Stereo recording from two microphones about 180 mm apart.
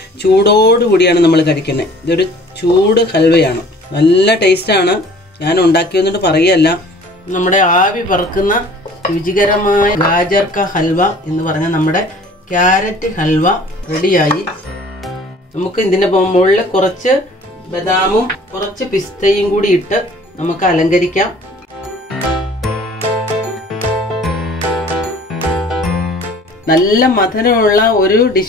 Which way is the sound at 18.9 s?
45° left (ahead or behind).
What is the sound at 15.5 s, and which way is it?
Speech, 45° left (ahead or behind).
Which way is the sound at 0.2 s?
65° left (ahead or behind).